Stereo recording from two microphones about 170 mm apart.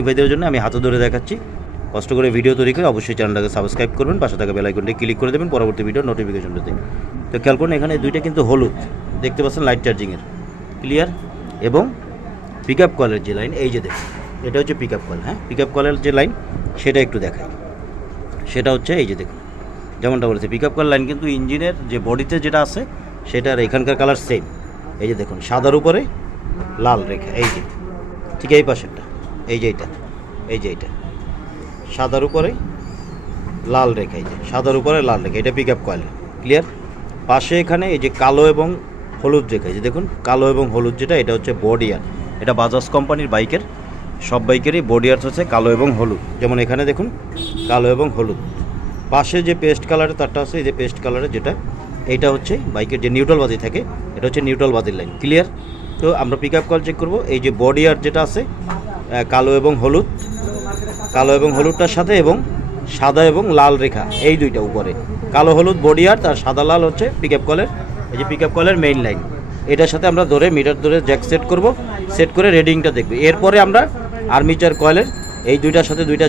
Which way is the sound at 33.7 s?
5° left (ahead or behind).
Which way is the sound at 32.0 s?
5° left (ahead or behind).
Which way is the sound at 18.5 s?
Centre (ahead or behind).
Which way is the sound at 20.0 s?
Centre (ahead or behind).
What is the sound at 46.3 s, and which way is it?
Speech, 5° left (ahead or behind).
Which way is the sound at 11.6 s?
15° right (ahead or behind).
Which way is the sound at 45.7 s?
15° right (ahead or behind).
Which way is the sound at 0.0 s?
5° left (ahead or behind).